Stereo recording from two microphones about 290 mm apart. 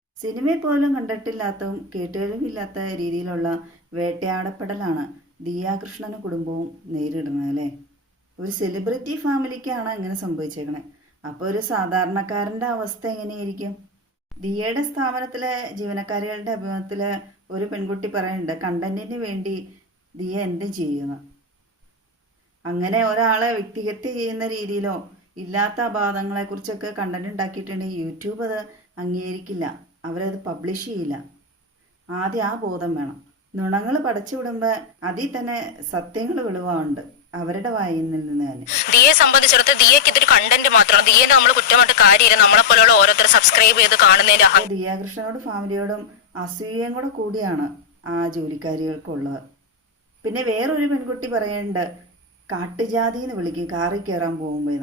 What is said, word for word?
സിനിമയിൽ പോലും കണ്ടിട്ടില്ലാത്തതും കേട്ടുകേൾവിയില്ലാത്ത രീതിയിലുള്ള വേട്ടയാടപ്പെടലാണ് ദിയാകൃഷ്ണനും കുടുംബവും നേരിടുന്നത് അല്ലേ. ഒരു സെലിബ്രിറ്റി ഫാമിലിക്കാണ് ഇങ്ങനെ സംഭവിച്ചേക്കണേ. അപ്പോൾ ഒരു സാധാരണക്കാരൻ്റെ അവസ്ഥ എങ്ങനെയായിരിക്കും? ദിയയുടെ സ്ഥാപനത്തിലെ ജീവനക്കാരികളുടെ അഭിമുഖത്തിൽ ഒരു പെൺകുട്ടി പറയുന്നുണ്ട്, കണ്ടന്റിന് വേണ്ടി ദിയ എന്ത് ചെയ്യുന്നു. അങ്ങനെ ഒരാളെ വ്യക്തിഹത്യ ചെയ്യുന്ന രീതിയിലോ ഇല്ലാത്ത അപവാദങ്ങളെക്കുറിച്ചൊക്കെ കണ്ടന്റ് ഉണ്ടാക്കിയിട്ടുണ്ടെങ്കിൽ യൂട്യൂബ് അത് അംഗീകരിക്കില്ല, അവരത് പബ്ലിഷ് ചെയ്യില്ല. ആദ്യം ആ ബോധം വേണം. നുണങ്ങൾ പടച്ചു വിടുമ്പോൾ അതിൽ തന്നെ സത്യങ്ങൾ വെളിവാറുണ്ട് അവരുടെ വായിൽ നിന്ന് തന്നെ. ദിയെ സംബന്ധിച്ചിടത്തോളം ദിയക്ക് ഇതൊരു കണ്ടന്റ് മാത്രമാണ്. ദിയെ നമ്മൾ കുറ്റമായിട്ട് കാര്യമില്ല. നമ്മളെ പോലെയുള്ള ഓരോരുത്തർ സബ്സ്ക്രൈബ് ചെയ്ത് കാണുന്നതിന്റെ ദിയാകൃഷ്ണനോട് ഫാമിലിയോടും അസൂയയും കൂടെ കൂടിയാണ് ആ ജോലിക്കാരികൾക്കുള്ളത്. പിന്നെ വേറൊരു പെൺകുട്ടി പറയുന്നുണ്ട്, കാട്ടുജാതി എന്ന് വിളിക്കും കാറിൽ കയറാൻ പോകുമ്പോൾ.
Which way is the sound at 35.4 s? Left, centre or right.
Right.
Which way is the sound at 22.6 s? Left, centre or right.
Right.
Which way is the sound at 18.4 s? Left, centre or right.
Right.